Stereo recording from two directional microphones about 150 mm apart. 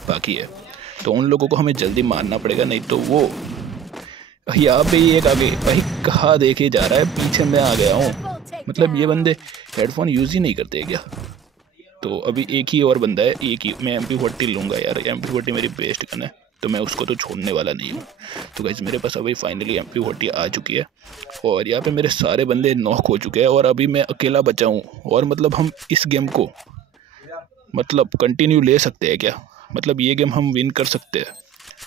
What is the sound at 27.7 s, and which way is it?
Speech, 45° right (ahead or behind).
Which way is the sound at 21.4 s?
35° right (ahead or behind).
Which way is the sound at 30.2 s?
35° right (ahead or behind).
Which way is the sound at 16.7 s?
30° right (ahead or behind).